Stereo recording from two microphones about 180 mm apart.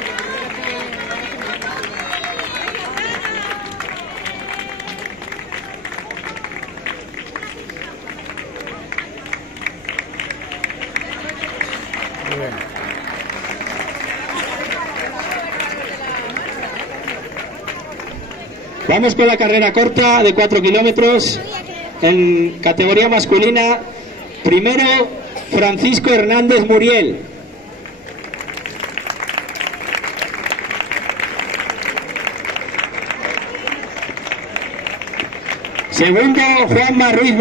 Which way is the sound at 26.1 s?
65° right (ahead or behind).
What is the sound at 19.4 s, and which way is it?
A man's voice, 70° right (ahead or behind).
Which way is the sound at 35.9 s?
90° right.